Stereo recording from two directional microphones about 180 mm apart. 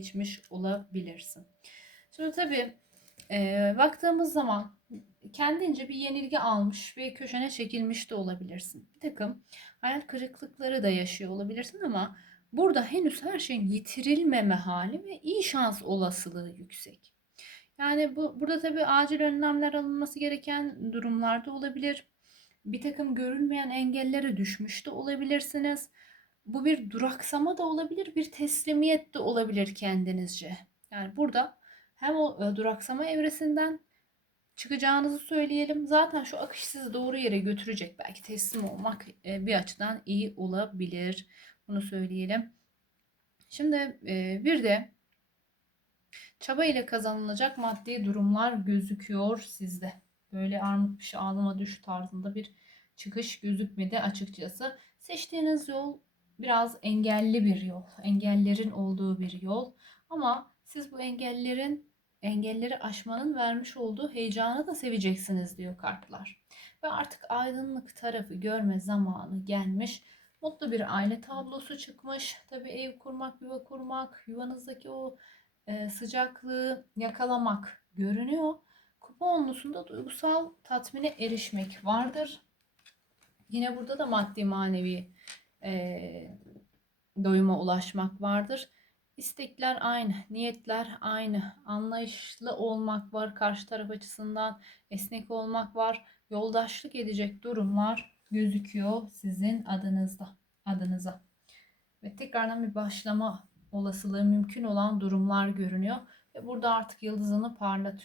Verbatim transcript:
geçmiş olabilirsin. Şimdi tabii e, baktığımız zaman kendince bir yenilgi almış ve köşene çekilmiş de olabilirsin. Bir takım hayal kırıklıkları da yaşıyor olabilirsin ama burada henüz her şeyin yitirilmeme hali ve iyi şans olasılığı yüksek. Yani bu burada tabii acil önlemler alınması gereken durumlarda olabilir. Bir takım görülmeyen engellere düşmüş de olabilirsiniz. Bu bir duraksama da olabilir, bir teslimiyet de olabilir kendinizce. Yani burada hem o duraksama evresinden çıkacağınızı söyleyelim. Zaten şu akış sizi doğru yere götürecek. Belki teslim olmak bir açıdan iyi olabilir. Bunu söyleyelim. Şimdi bir de çaba ile kazanılacak maddi durumlar gözüküyor sizde. Böyle armut pişi ağlıma düş tarzında bir çıkış gözükmedi açıkçası. Seçtiğiniz yol biraz engelli bir yol. Engellerin olduğu bir yol. Ama siz bu engellerin engelleri aşmanın vermiş olduğu heyecanı da seveceksiniz diyor kartlar. Ve artık aydınlık tarafı görme zamanı gelmiş. Mutlu bir aile tablosu çıkmış. Tabii ev kurmak, yuva kurmak, yuvanızdaki o e, sıcaklığı yakalamak görünüyor. Kupa onlusunda duygusal tatmine erişmek vardır. Yine burada da maddi manevi e, doyuma ulaşmak vardır. İstekler aynı, niyetler aynı, anlayışlı olmak var karşı taraf açısından, esnek olmak var, yoldaşlık edecek durumlar gözüküyor sizin adınızda, adınıza. Ve tekrardan bir başlama olasılığı mümkün olan durumlar görünüyor. Ve burada artık yıldızını parlatıyor.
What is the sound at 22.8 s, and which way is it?
A woman's voice, 35° right (ahead or behind).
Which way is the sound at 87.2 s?
35° right (ahead or behind).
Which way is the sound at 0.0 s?
50° right (ahead or behind).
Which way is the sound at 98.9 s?
20° right (ahead or behind).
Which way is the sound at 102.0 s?
30° right (ahead or behind).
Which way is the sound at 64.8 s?
35° right (ahead or behind).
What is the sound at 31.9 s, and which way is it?
A woman's voice, 35° right (ahead or behind).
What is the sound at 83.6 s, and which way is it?
Speech, 35° right (ahead or behind).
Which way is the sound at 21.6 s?
50° right (ahead or behind).